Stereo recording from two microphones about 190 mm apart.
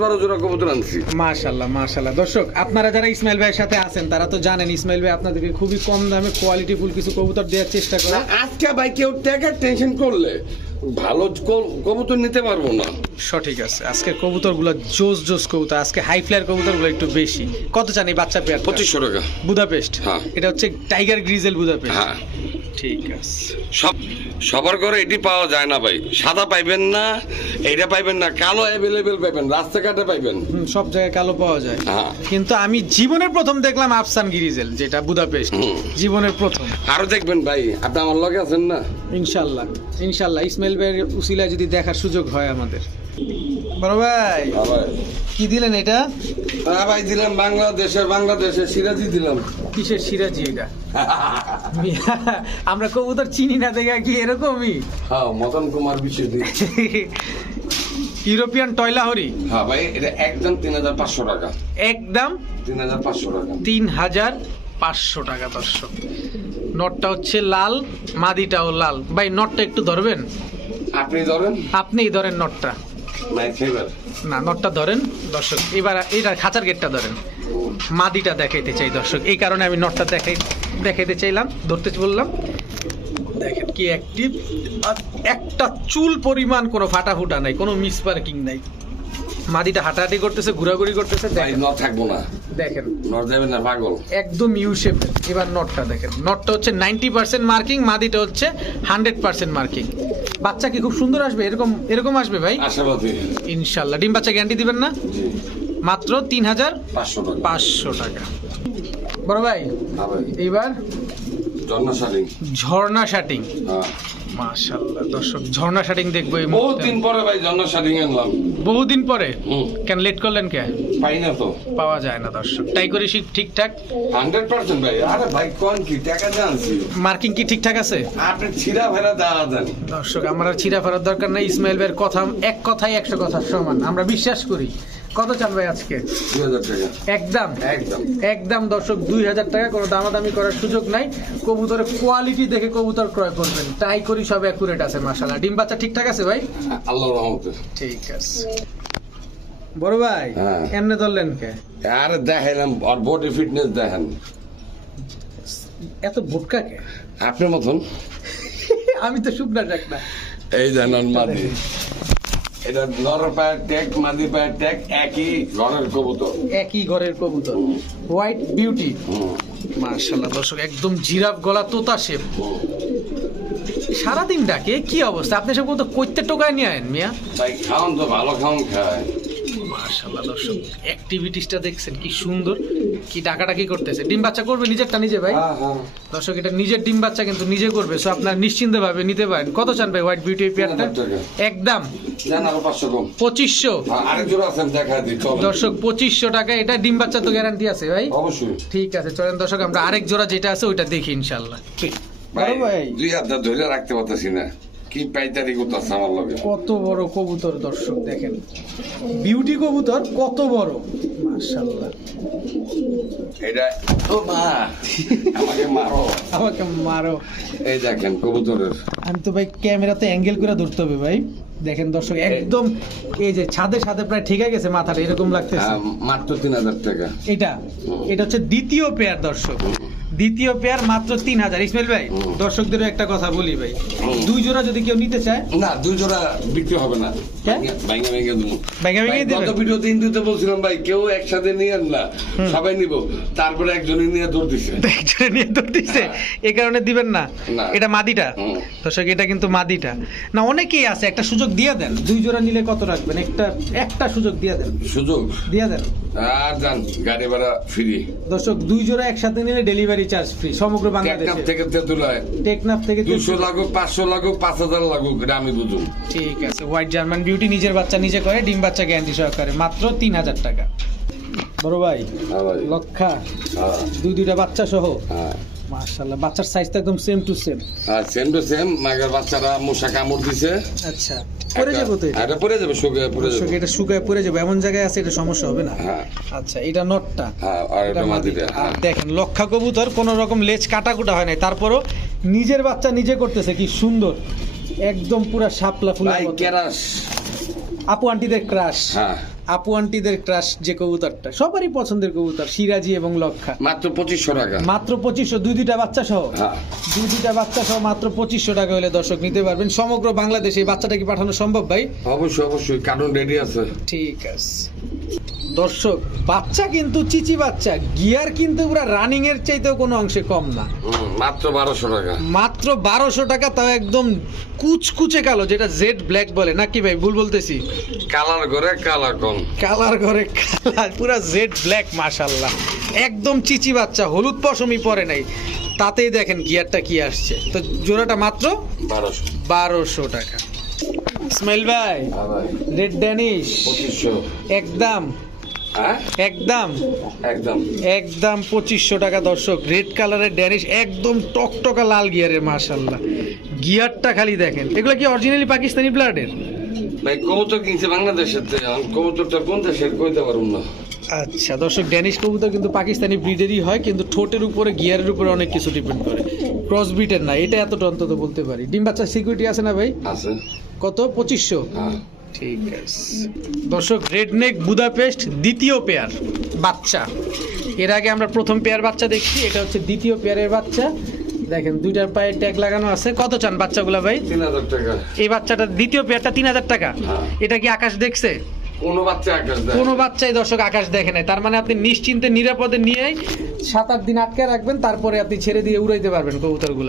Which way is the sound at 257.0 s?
45° left (ahead or behind).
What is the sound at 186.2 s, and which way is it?
Speech, 20° right (ahead or behind).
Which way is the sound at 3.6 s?
70° right (ahead or behind).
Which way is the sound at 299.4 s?
20° right (ahead or behind).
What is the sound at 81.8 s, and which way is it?
Speech, 5° right (ahead or behind).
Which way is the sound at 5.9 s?
60° right (ahead or behind).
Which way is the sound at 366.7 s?
25° right (ahead or behind).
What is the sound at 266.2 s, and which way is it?
A man's voice, 15° right (ahead or behind).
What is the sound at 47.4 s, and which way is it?
A man's voice, 40° right (ahead or behind).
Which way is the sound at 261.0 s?
45° left (ahead or behind).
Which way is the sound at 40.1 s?
35° right (ahead or behind).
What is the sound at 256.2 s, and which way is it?
Speech, 50° left (ahead or behind).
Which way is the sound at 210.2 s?
20° right (ahead or behind).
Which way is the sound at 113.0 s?
Centre (ahead or behind).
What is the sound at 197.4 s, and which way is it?
Speech, 5° right (ahead or behind).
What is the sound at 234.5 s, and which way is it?
Speech, 10° right (ahead or behind).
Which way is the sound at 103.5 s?
10° left (ahead or behind).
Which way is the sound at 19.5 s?
15° right (ahead or behind).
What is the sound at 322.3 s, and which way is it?
Speech, 25° right (ahead or behind).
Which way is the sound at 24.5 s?
10° left (ahead or behind).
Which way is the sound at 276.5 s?
25° right (ahead or behind).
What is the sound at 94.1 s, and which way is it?
Speech, 5° right (ahead or behind).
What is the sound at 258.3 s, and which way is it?
A man's voice, 15° right (ahead or behind).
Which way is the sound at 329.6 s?
30° right (ahead or behind).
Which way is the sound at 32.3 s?
10° right (ahead or behind).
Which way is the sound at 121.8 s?
10° left (ahead or behind).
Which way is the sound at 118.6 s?
5° left (ahead or behind).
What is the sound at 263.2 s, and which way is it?
A man's voice, 45° left (ahead or behind).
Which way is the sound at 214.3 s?
15° right (ahead or behind).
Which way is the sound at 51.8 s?
25° left (ahead or behind).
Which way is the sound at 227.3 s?
15° right (ahead or behind).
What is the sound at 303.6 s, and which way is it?
Speech, 40° left (ahead or behind).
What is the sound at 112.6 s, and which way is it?
Speech, 10° right (ahead or behind).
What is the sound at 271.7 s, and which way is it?
Speech, 20° right (ahead or behind).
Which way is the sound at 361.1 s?
5° right (ahead or behind).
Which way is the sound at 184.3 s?
15° right (ahead or behind).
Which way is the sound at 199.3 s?
20° right (ahead or behind).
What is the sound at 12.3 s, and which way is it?
Speech, 60° right (ahead or behind).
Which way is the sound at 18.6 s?
40° left (ahead or behind).